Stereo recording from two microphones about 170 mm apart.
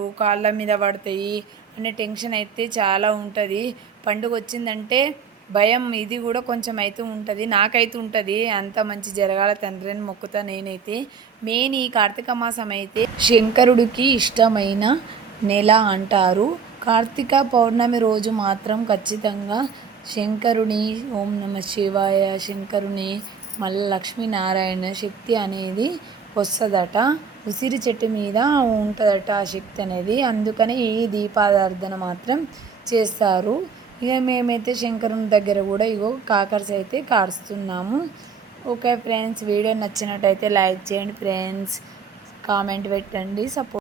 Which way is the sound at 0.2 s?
40° right (ahead or behind).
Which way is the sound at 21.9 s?
25° right (ahead or behind).